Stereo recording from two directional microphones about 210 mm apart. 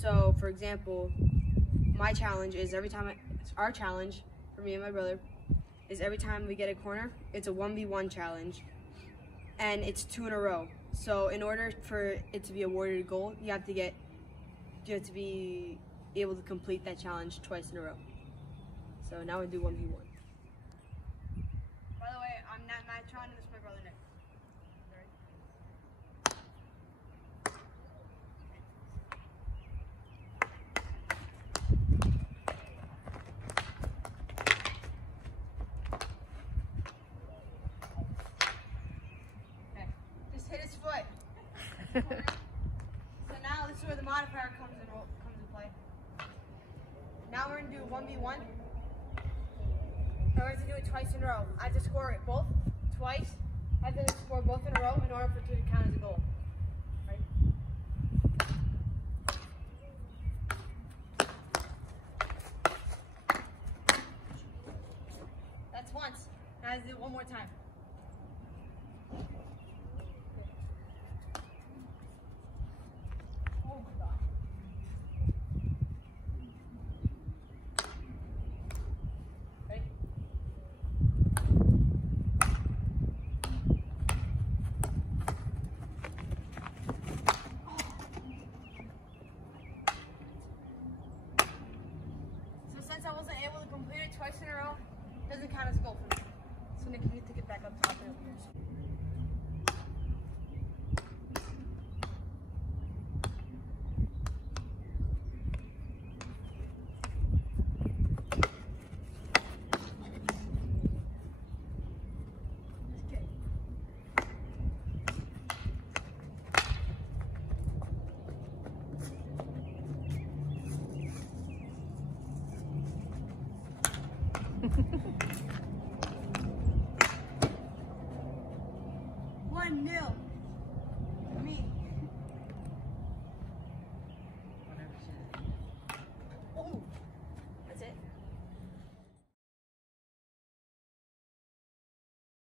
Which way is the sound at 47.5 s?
Centre (ahead or behind).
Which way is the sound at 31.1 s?
Centre (ahead or behind).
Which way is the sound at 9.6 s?
Centre (ahead or behind).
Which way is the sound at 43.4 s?
Centre (ahead or behind).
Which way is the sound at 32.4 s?
Centre (ahead or behind).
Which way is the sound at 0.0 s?
Centre (ahead or behind).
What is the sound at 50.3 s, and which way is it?
Speech, centre (ahead or behind).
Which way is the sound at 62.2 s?
Centre (ahead or behind).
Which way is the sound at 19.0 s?
Centre (ahead or behind).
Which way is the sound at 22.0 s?
Centre (ahead or behind).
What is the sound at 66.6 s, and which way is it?
A man's voice, 10° left (ahead or behind).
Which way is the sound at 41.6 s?
10° right (ahead or behind).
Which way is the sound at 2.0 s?
Centre (ahead or behind).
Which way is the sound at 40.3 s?
50° right (ahead or behind).